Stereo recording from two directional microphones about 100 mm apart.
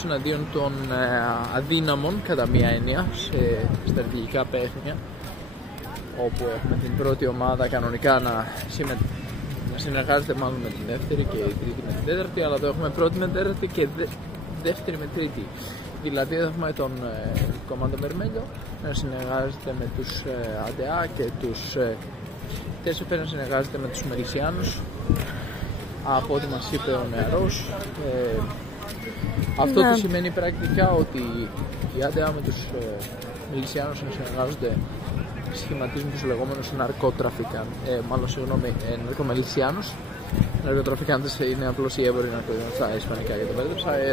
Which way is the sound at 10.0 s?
40° left (ahead or behind).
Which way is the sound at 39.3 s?
45° left (ahead or behind).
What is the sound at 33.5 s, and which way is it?
Speech, 50° left (ahead or behind).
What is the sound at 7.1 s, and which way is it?
Speech, 50° left (ahead or behind).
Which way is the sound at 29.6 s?
55° left (ahead or behind).